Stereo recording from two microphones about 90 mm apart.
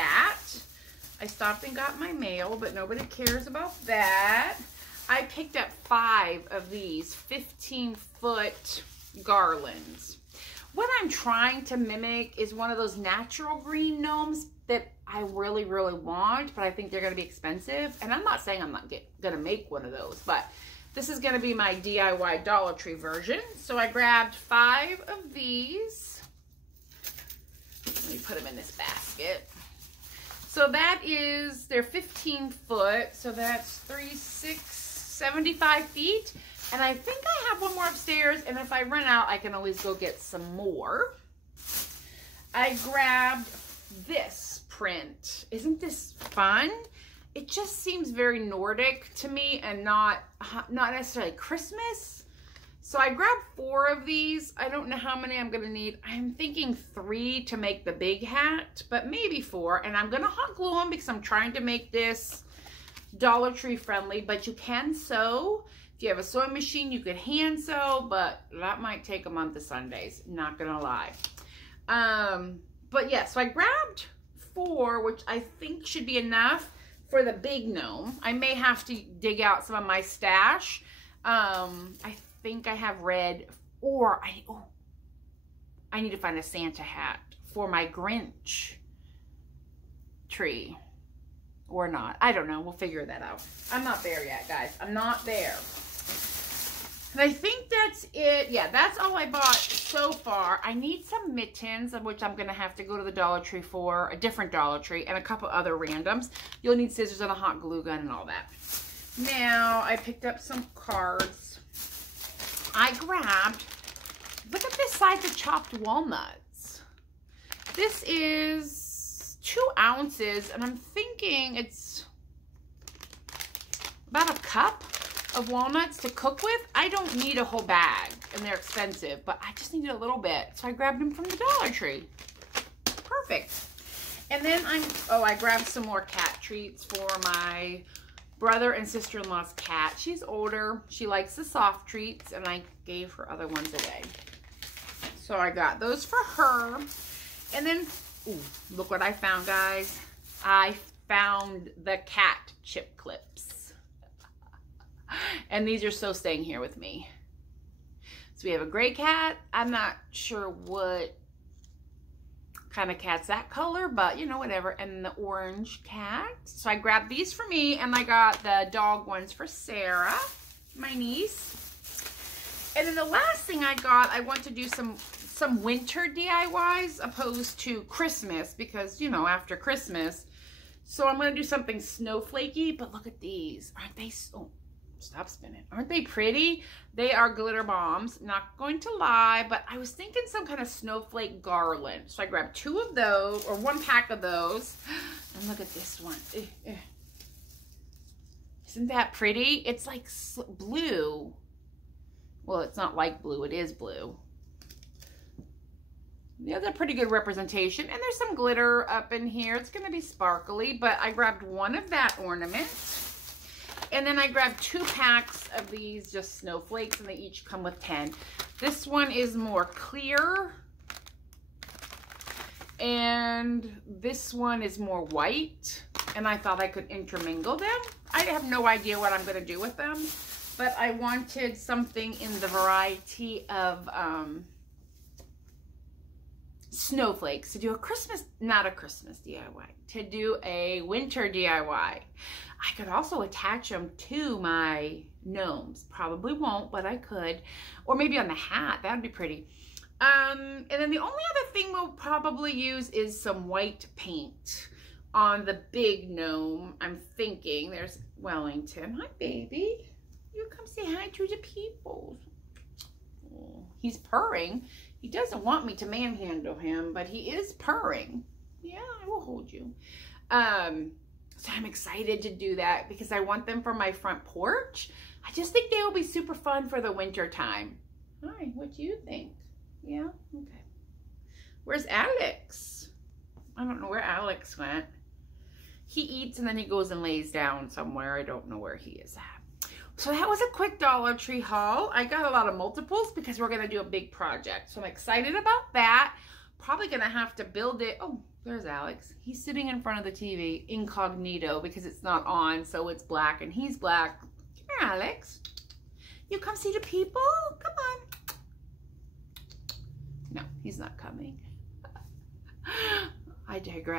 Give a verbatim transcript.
that. I stopped and got my mail, but nobody cares about that. I picked up five of these fifteen foot garlands. What I'm trying to mimic is one of those natural green gnomes that I really, really want, but I think they're going to be expensive. And I'm not saying I'm not going to make one of those, but this is going to be my D I Y Dollar Tree version. So I grabbed five of these. Let me put them in this basket. So that is, they're fifteen foot, so that's three, six, seventy-five feet. And I think I have one more upstairs, and if I run out, I can always go get some more. I grabbed this print. Isn't this fun? It just seems very Nordic to me and not, not necessarily Christmas. So I grabbed four of these. I don't know how many I'm gonna need. I'm thinking three to make the big hat, but maybe four. And I'm gonna hot glue them because I'm trying to make this Dollar Tree friendly, but you can sew. If you have a sewing machine, you could hand sew, but that might take a month of Sundays, not gonna lie. Um, but yeah, so I grabbed four, which I think should be enough for the big gnome. I may have to dig out some of my stash. Um, I think I have red, or I, oh, I need to find a Santa hat for my Grinch tree. Or not. I don't know. We'll figure that out. I'm not there yet, guys. I'm not there. And I think that's it. Yeah, that's all I bought so far. I need some mittens, of which I'm going to have to go to the Dollar Tree for, a different Dollar Tree, and a couple other randoms. You'll need scissors and a hot glue gun and all that. Now, I picked up some cards. I grabbed, look at this size of chopped walnuts. This is two ounces, and I'm thinking it's about a cup of walnuts to cook with. I don't need a whole bag, and they're expensive, but I just needed a little bit, so I grabbed them from the Dollar Tree. Perfect. And then I'm, oh, I grabbed some more cat treats for my brother and sister-in-law's cat. She's older. She likes the soft treats, and I gave her other ones today. So I got those for her. And then, ooh, look what I found, guys. I found the cat chip clips. And these are so staying here with me. So we have a gray cat. I'm not sure what kind of cat's that color, but you know, whatever. And the orange cat. So I grabbed these for me, and I got the dog ones for Sarah, my niece. And then the last thing I got, I want to do some some winter D I Ys opposed to Christmas, because you know, after Christmas. So I'm going to do something snowflakey, but look at these. Aren't they so, stop spinning. Aren't they pretty? They are glitter bombs. Not going to lie, but I was thinking some kind of snowflake garland. So I grabbed two of those, or one pack of those. And look at this one. Eh, eh. Isn't that pretty? It's like blue. Well, it's not like blue. It is blue. Yeah, they're pretty good representation. And there's some glitter up in here. It's going to be sparkly, but I grabbed one of that ornament. And then I grabbed two packs of these just snowflakes, and they each come with ten. This one is more clear. And this one is more white. And I thought I could intermingle them. I have no idea what I'm going to do with them. But I wanted something in the variety of... Um, snowflakes to do a Christmas, not a Christmas D I Y, to do a winter D I Y. I could also attach them to my gnomes. Probably won't, but I could. Or maybe on the hat. That'd be pretty. Um, and then the only other thing we'll probably use is some white paint on the big gnome. I'm thinking there's Wellington. Hi, baby. You come say hi to the people. Oh, he's purring. He doesn't want me to manhandle him, but he is purring. Yeah, I will hold you. Um, so I'm excited to do that because I want them for my front porch. I just think they will be super fun for the winter time. Hi, what do you think? Yeah? Okay. Where's Alex? I don't know where Alex went. He eats and then he goes and lays down somewhere. I don't know where he is at. So that was a quick Dollar Tree haul. I got a lot of multiples because we're going to do a big project. So I'm excited about that. Probably going to have to build it. Oh, there's Alex. He's sitting in front of the T V incognito because it's not on. So it's black and he's black. Come here, Alex. You come see the people? Come on. No, he's not coming. I digress.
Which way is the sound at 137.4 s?
20° right (ahead or behind).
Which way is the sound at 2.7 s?
30° right (ahead or behind).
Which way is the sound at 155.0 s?
5° right (ahead or behind).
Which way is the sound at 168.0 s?
20° right (ahead or behind).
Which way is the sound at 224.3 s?
10° left (ahead or behind).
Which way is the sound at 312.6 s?
20° right (ahead or behind).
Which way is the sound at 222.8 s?
5° left (ahead or behind).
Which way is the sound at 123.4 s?
15° right (ahead or behind).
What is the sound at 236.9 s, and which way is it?
Speech, 15° right (ahead or behind).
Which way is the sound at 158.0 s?
10° left (ahead or behind).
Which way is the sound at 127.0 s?
15° right (ahead or behind).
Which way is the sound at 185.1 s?
15° right (ahead or behind).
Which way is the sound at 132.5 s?
30° right (ahead or behind).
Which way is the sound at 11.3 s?
25° right (ahead or behind).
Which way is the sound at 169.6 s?
5° right (ahead or behind).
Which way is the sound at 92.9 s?
Centre (ahead or behind).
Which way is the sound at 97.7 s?
35° right (ahead or behind).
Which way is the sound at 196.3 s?
10° right (ahead or behind).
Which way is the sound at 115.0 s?
15° right (ahead or behind).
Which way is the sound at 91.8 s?
25° right (ahead or behind).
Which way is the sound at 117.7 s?
10° right (ahead or behind).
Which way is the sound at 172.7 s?
10° left (ahead or behind).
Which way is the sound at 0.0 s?
Centre (ahead or behind).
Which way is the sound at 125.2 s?
30° right (ahead or behind).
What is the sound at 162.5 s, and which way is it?
A woman's voice, 10° left (ahead or behind).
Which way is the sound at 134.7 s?
15° left (ahead or behind).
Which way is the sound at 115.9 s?
Centre (ahead or behind).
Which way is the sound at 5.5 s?
15° right (ahead or behind).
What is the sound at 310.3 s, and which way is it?
Speech, 15° right (ahead or behind).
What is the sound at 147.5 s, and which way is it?
Speech, 5° left (ahead or behind).